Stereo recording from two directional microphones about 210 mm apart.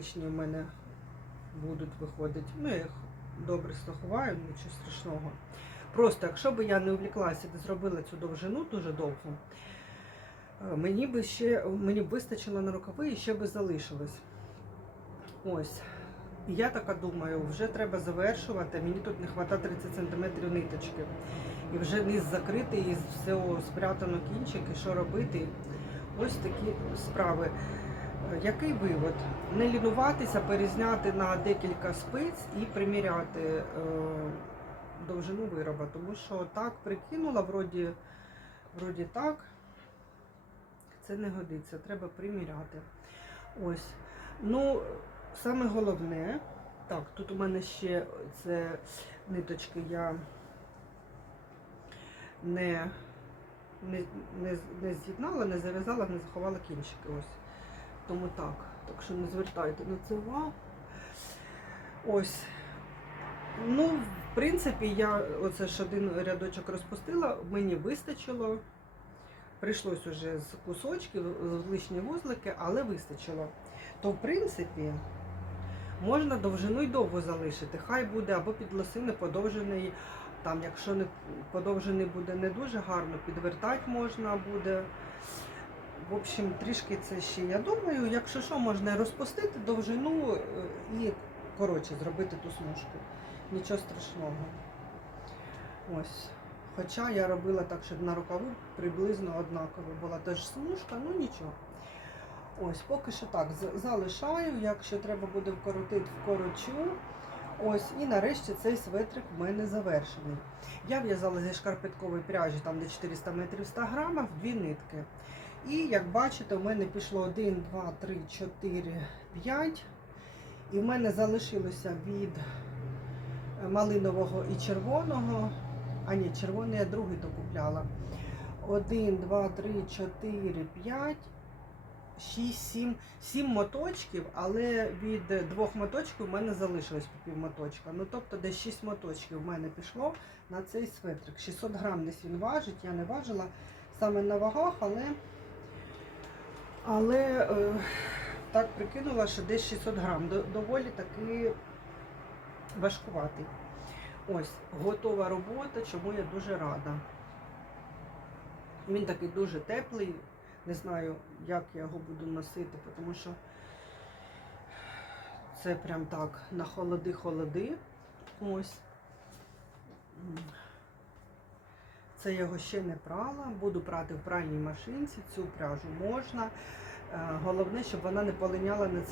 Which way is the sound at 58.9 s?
10° right (ahead or behind).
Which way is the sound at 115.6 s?
15° right (ahead or behind).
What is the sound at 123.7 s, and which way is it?
Speech, 15° right (ahead or behind).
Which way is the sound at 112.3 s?
10° right (ahead or behind).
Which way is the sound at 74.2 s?
10° right (ahead or behind).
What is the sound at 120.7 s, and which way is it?
Speech, 20° right (ahead or behind).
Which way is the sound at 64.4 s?
10° right (ahead or behind).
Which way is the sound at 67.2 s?
10° right (ahead or behind).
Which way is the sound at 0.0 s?
10° right (ahead or behind).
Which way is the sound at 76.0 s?
10° right (ahead or behind).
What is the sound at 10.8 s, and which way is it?
Speech, 10° right (ahead or behind).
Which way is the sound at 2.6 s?
10° right (ahead or behind).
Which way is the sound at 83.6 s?
10° right (ahead or behind).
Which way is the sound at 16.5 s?
10° right (ahead or behind).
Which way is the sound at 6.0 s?
10° right (ahead or behind).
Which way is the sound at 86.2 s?
10° right (ahead or behind).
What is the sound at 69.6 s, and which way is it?
A man's voice, 10° right (ahead or behind).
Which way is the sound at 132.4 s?
15° right (ahead or behind).